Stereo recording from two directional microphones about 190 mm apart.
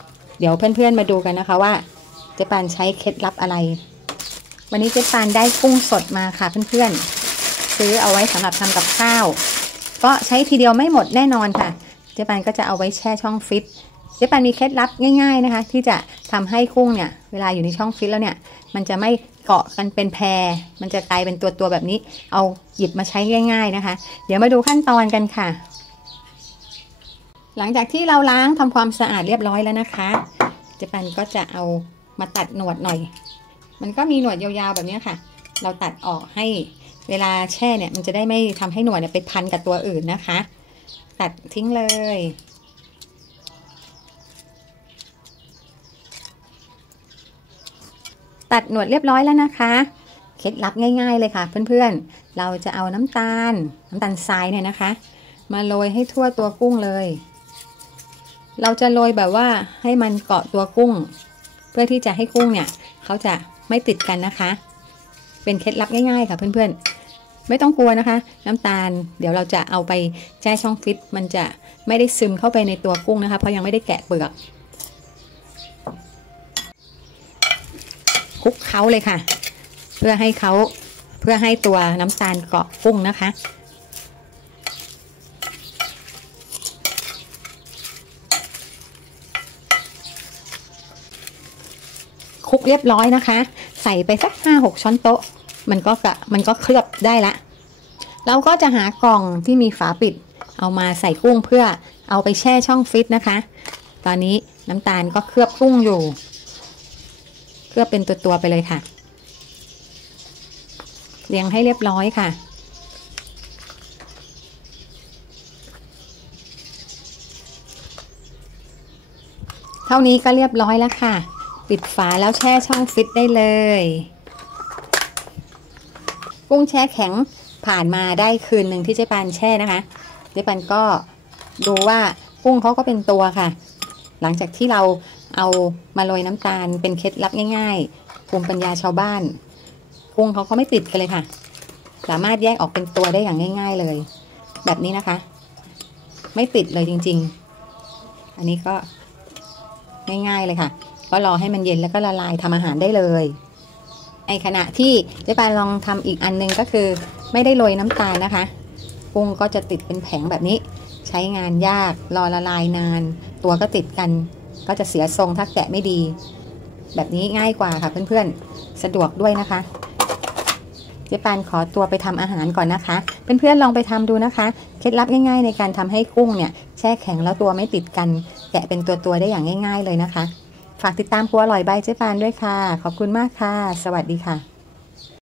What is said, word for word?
เดี๋ยวเพื่อนๆมาดูกันนะคะว่าเจ๊ปานใช้เคล็ดลับอะไรวันนี้เจ๊ปานได้กุ้งสดมาค่ะเพื่อนๆซื้อเอาไว้สำหรับทำกับข้าวก็ใช้ทีเดียวไม่หมดแน่นอนค่ะเจ๊ปานก็จะเอาไว้แช่ช่องฟิตเจ๊ปานมีเคล็ดลับง่ายๆนะคะที่จะทำให้กุ้งเนี่ยเวลาอยู่ในช่องฟิตแล้วเนี่ยมันจะไม่เกาะกันเป็นแพรมันจะกลายเป็นตัวตัวแบบนี้เอาหยิบมาใช้ง่ายๆนะคะเดี๋ยวมาดูขั้นตอนกันค่ะหลังจากที่เราล้างทำความสะอาดเรียบร้อยแล้วนะคะเจ๊ปานก็จะเอามาตัดหนวดหน่อยมันก็มีหนวดยาวๆแบบนี้ค่ะเราตัดออกให้เวลาแช่เนี่ยมันจะได้ไม่ทำให้หนวดเนี่ยไปพันกับตัวอื่นนะคะตัดทิ้งเลยตัดหนวดเรียบร้อยแล้วนะคะเคล็ดลับง่ายๆเลยค่ะเพื่อนๆเราจะเอาน้ำตาลน้ำตาลทรายเนี่ยนะคะมาโรยให้ทั่วตัวกุ้งเลยเราจะโรยแบบว่าให้มันเกาะตัวกุ้งเพื่อที่จะให้กุ้งเนี่ยเขาจะไม่ติดกันนะคะเป็นเคล็ดลับง่ายๆค่ะเพื่อนๆไม่ต้องกลัวนะคะน้ำตาลเดี๋ยวเราจะเอาไปแช่ช่องฟิตมันจะไม่ได้ซึมเข้าไปในตัวกุ้งนะคะเพราะยังไม่ได้แกะเปลือกคลุกเคล้าเลยค่ะเพื่อให้เขาเพื่อให้ตัวน้ำตาลเกาะกุ้งนะคะคลุกเรียบร้อยนะคะใส่ไปสักห้าหกช้อนโต๊ะมันก็กะมันก็เคลือบได้ละเราก็จะหากล่องที่มีฝาปิดเอามาใส่กุ้งเพื่อเอาไปแช่ช่องฟิตนะคะตอนนี้น้ำตาลก็เคลือบกุ้งอยู่เคลือบเป็นตัวๆไปเลยค่ะเรียงให้เรียบร้อยค่ะเท่านี้ก็เรียบร้อยแล้วค่ะปิดฝาแล้วแช่ช่องฟิตได้เลยกุ้งแช่แข็งผ่านมาได้คืนหนึ่งที่เจ๊ปานแช่นะคะเจ๊ปานก็ดูว่ากุ้งเขาก็เป็นตัวค่ะหลังจากที่เราเอามาโรยน้ำตาลเป็นเคล็ดลับง่ายๆภูมิปัญญาชาวบ้านกุ้งเขาก็ไม่ติดกันเลยค่ะสามารถแยกออกเป็นตัวได้อย่างง่ายๆเลยแบบนี้นะคะไม่ติดเลยจริงๆอันนี้ก็ง่ายๆเลยค่ะก็รอให้มันเย็นแล้วก็ละลายทำอาหารได้เลยไอขณะที่เจ๊ปานลองทำอีกอันนึงก็คือไม่ได้โรยน้ำตาลนะคะกุ้งก็จะติดเป็นแผงแบบนี้ใช้งานยากรอละลายนานตัวก็ติดกันก็จะเสียทรงถ้าแกะไม่ดีแบบนี้ง่ายกว่าค่ะเพื่อนๆสะดวกด้วยนะคะเจ๊ปานขอตัวไปทำอาหารก่อนนะคะเพื่อนๆลองไปทำดูนะคะเคล็ดลับง่ายๆในการทำให้กุ้งเนี่ยแช่แข็งแล้วตัวไม่ติดกันแกะเป็นตัวๆได้อย่างง่ายๆเลยนะคะฝากติดตามครัวอร่อยบายเจ๊ปานด้วยค่ะขอบคุณมากค่ะสวัสดีค่ะ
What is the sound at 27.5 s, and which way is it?
A woman's voice, 20° left (ahead or behind).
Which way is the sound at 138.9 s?
20° left (ahead or behind).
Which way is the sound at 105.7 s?
10° left (ahead or behind).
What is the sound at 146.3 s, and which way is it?
Speech, 25° left (ahead or behind).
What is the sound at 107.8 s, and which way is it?
Speech, 35° left (ahead or behind).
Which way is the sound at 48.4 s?
10° left (ahead or behind).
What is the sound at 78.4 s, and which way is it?
A woman's voice, 40° left (ahead or behind).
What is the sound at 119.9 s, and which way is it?
Speech, 20° left (ahead or behind).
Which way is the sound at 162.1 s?
20° left (ahead or behind).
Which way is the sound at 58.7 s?
20° left (ahead or behind).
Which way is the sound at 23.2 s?
10° left (ahead or behind).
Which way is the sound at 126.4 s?
20° left (ahead or behind).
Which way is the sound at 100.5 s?
30° left (ahead or behind).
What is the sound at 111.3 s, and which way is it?
Speech, 30° left (ahead or behind).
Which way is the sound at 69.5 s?
35° left (ahead or behind).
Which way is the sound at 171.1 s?
15° left (ahead or behind).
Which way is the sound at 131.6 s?
5° left (ahead or behind).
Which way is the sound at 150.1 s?
20° left (ahead or behind).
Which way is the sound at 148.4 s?
30° left (ahead or behind).